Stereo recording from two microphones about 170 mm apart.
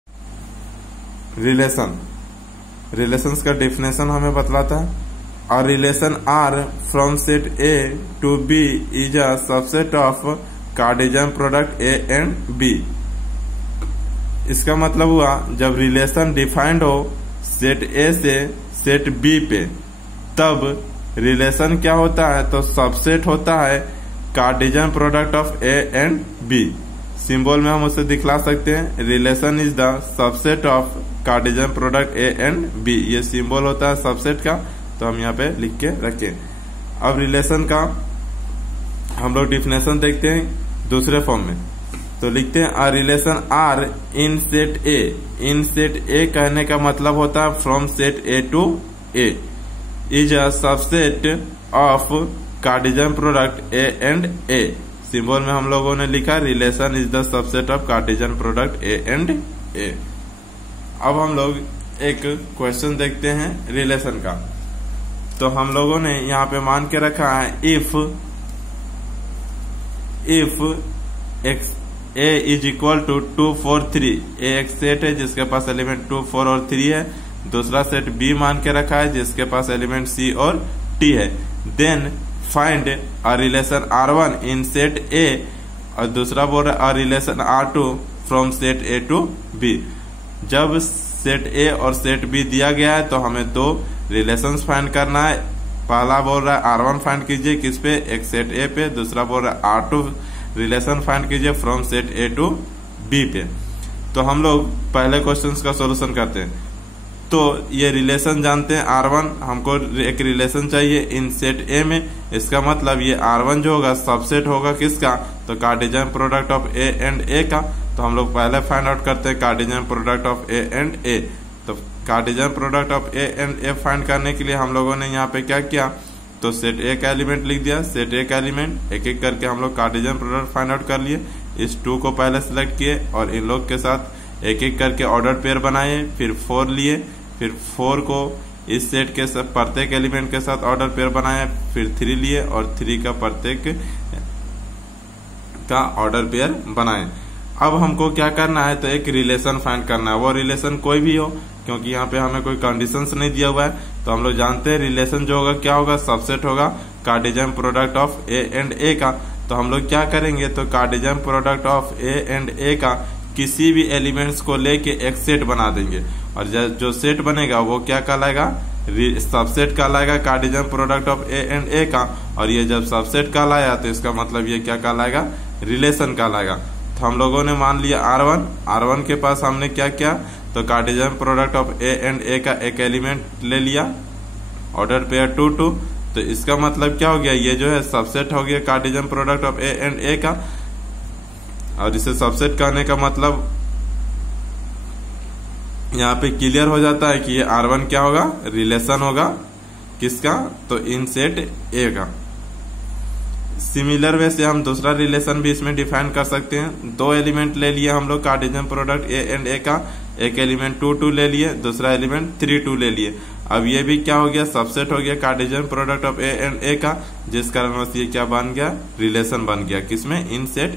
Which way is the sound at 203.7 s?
5° left (ahead or behind).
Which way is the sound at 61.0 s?
Centre (ahead or behind).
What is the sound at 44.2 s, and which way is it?
A man's voice, 10° left (ahead or behind).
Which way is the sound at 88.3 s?
Centre (ahead or behind).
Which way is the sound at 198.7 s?
Centre (ahead or behind).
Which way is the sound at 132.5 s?
Centre (ahead or behind).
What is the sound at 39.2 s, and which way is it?
A man's voice, 10° left (ahead or behind).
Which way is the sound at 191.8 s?
Centre (ahead or behind).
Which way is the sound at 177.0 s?
Centre (ahead or behind).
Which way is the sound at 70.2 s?
10° left (ahead or behind).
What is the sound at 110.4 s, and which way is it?
Speech, centre (ahead or behind).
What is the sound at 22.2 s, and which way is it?
A man's voice, 10° left (ahead or behind).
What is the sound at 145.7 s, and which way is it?
A man's voice, centre (ahead or behind).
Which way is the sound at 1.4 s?
15° left (ahead or behind).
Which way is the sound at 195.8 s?
Centre (ahead or behind).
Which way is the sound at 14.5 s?
10° left (ahead or behind).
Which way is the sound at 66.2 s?
10° left (ahead or behind).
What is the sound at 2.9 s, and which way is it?
Speech, 20° left (ahead or behind).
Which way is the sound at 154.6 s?
5° left (ahead or behind).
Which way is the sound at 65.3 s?
10° left (ahead or behind).